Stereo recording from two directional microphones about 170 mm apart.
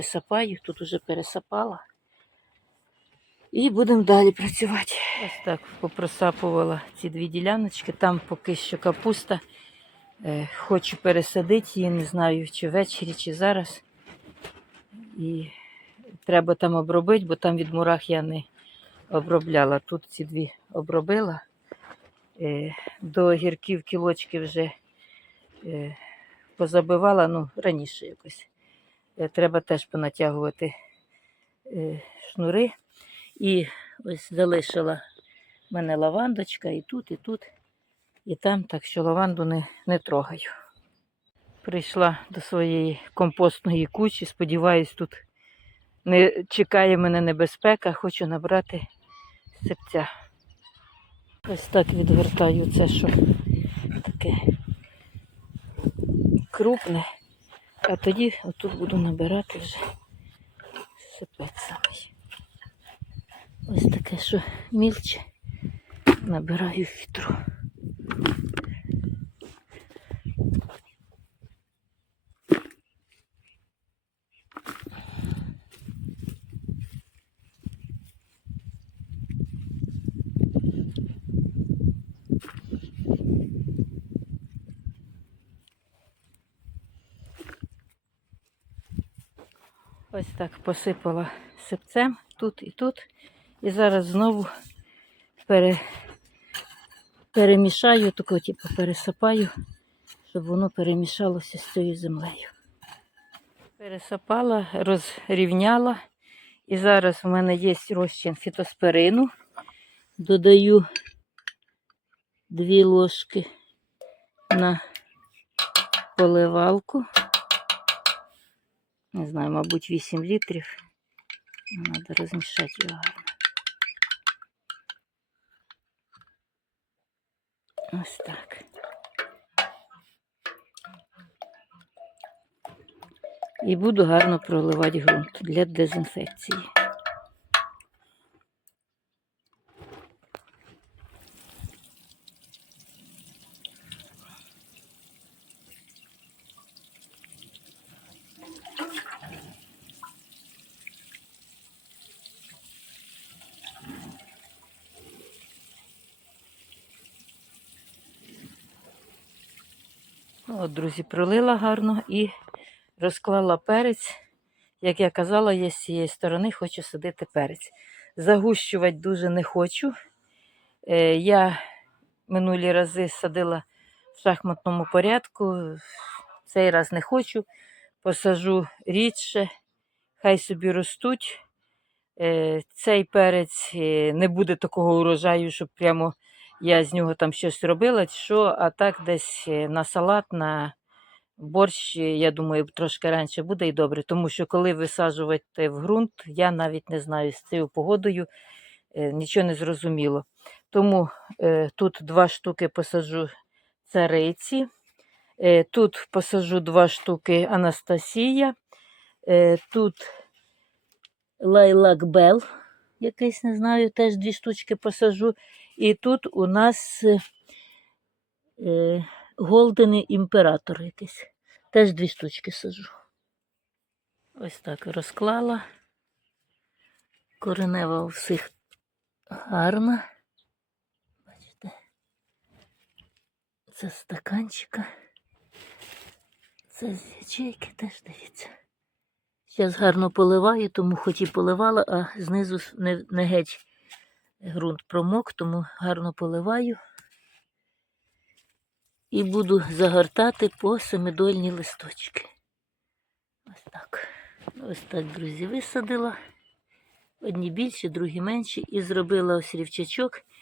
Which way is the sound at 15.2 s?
Centre (ahead or behind).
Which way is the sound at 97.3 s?
20° left (ahead or behind).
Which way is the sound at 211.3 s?
45° right (ahead or behind).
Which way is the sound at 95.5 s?
15° left (ahead or behind).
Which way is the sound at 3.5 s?
25° left (ahead or behind).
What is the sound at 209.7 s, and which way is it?
Speech, 25° right (ahead or behind).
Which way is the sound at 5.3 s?
5° right (ahead or behind).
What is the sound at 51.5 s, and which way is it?
Speech, 25° left (ahead or behind).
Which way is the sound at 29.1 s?
20° left (ahead or behind).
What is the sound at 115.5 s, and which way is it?
Dishes, 20° left (ahead or behind).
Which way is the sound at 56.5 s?
25° left (ahead or behind).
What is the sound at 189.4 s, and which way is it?
Speech, 5° left (ahead or behind).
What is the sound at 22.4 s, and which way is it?
Speech, 10° left (ahead or behind).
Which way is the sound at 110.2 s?
30° left (ahead or behind).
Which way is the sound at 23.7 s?
10° left (ahead or behind).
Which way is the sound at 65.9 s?
Centre (ahead or behind).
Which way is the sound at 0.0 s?
15° left (ahead or behind).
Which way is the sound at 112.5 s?
25° left (ahead or behind).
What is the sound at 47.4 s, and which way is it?
Speech, 5° left (ahead or behind).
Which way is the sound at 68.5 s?
10° left (ahead or behind).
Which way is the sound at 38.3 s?
25° left (ahead or behind).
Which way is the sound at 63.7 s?
25° left (ahead or behind).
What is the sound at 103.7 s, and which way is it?
Speech, centre (ahead or behind).